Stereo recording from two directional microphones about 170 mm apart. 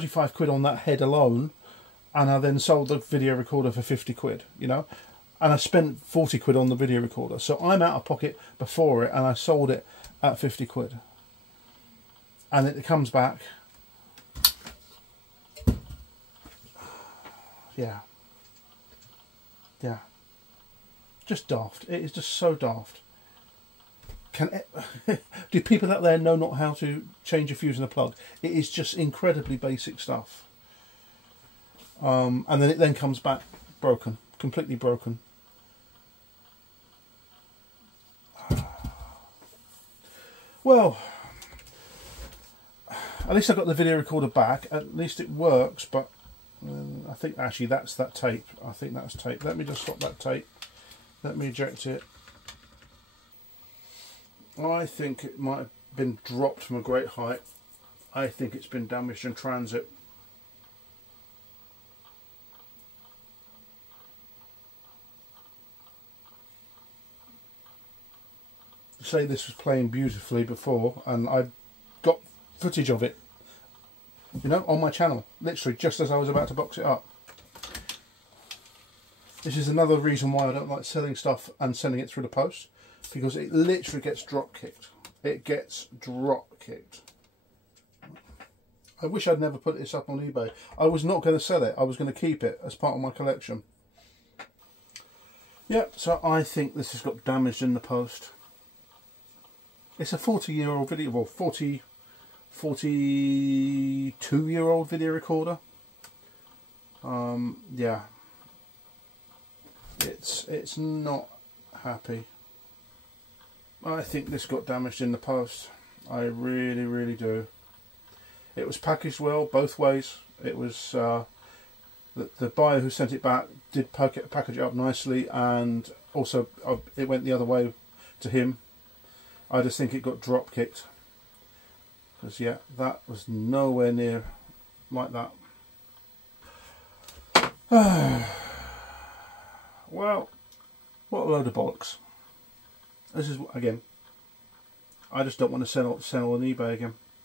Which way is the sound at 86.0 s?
20° left (ahead or behind).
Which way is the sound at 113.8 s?
20° left (ahead or behind).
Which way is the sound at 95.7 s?
25° left (ahead or behind).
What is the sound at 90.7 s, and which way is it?
Speech, 35° left (ahead or behind).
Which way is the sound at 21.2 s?
35° left (ahead or behind).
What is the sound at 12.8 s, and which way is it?
Speech, 40° left (ahead or behind).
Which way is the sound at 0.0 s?
35° left (ahead or behind).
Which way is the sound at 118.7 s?
25° left (ahead or behind).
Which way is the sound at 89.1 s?
40° left (ahead or behind).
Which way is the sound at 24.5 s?
45° left (ahead or behind).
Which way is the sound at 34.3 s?
45° left (ahead or behind).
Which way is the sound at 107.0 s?
10° left (ahead or behind).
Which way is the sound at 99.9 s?
20° left (ahead or behind).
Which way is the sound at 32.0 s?
45° left (ahead or behind).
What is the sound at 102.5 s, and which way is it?
Speech, 15° left (ahead or behind).